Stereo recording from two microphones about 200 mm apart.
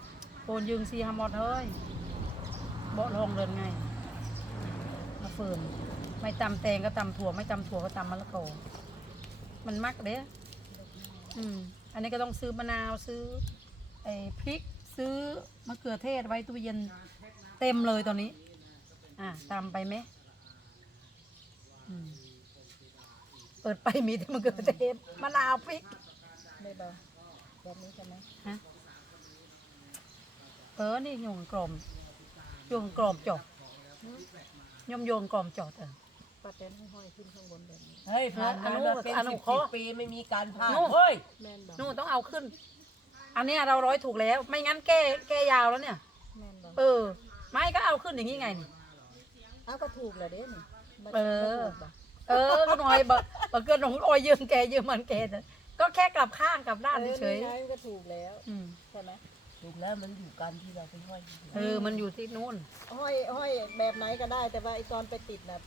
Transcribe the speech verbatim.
Phồn dương xì hàm mọt hơi bộ lông lên ngayมาฝืนไม่ตำแตงก็ตำถั่วไม่ตำถั่วก็ตำมะละกอมันมักเด้อืมอันนี้ก็ต้องซื้อมะนาวซื้อไอ้พริกซื้อมะเขือเทศไว้ตู้เย็นเต็มเลยตอนนี้อ่ะตำไปไหมอืมเปิดไปมีแต่มะเขือเทศมะนาวพริกได้ป่ะแบบนี้ใช่ไหมฮะเออนี่โยงกลมโยงกลมจบยมโยงกลมจอดเออปะเต้นห้อยขึ้นข้างบนแบบนี้เฮ้ยผ่านมาเป็นสิบสิบปีไม่มีการผ่านเฮ้ยนู่นต้องเอาขึ้นอันนี้เราร้อยถูกแล้วไม่งั้นแก้แก้ยาวแล้วเนี่ยเออไม่ก็เอาขึ้นอย่างนี้ไงนี่เอาก็ถูกเลยเด้นี่เออเออก็หน่อยบะบะเกินหนองอ้อยยืมแกยืมมันแกก็แค่กลับข้างกลับด้านเฉยๆก็ถูกแล้วใช่ไหมถูกแล้วมันอยู่กันที่เราไปห้อยเออมันอยู่ที่นู่นห้อยห้อยแบบไหนก็ได้แต่ว่าไอตอนไปติดนะ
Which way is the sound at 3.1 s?
5° right (ahead or behind).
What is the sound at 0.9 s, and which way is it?
A woman's voice, centre (ahead or behind).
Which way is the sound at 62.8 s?
20° left (ahead or behind).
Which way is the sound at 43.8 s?
5° right (ahead or behind).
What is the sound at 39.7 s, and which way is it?
Speech, 25° left (ahead or behind).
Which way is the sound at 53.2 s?
15° left (ahead or behind).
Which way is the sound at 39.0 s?
10° right (ahead or behind).